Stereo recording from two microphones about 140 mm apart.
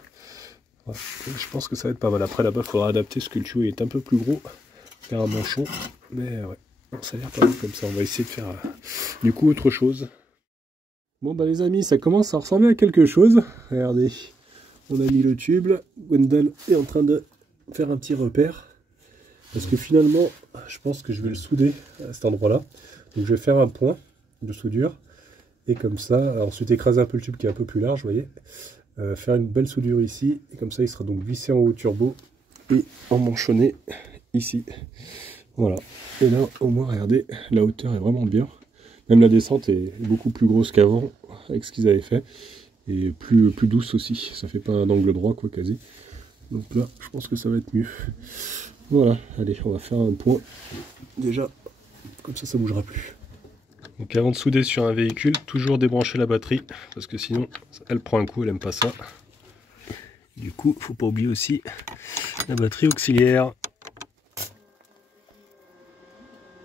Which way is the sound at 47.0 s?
85° right.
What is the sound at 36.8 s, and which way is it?
Speech, 30° right (ahead or behind).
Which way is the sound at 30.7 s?
60° right (ahead or behind).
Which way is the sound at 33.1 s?
25° right (ahead or behind).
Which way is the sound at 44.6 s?
45° right (ahead or behind).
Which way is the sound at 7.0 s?
35° right (ahead or behind).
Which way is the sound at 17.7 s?
75° right (ahead or behind).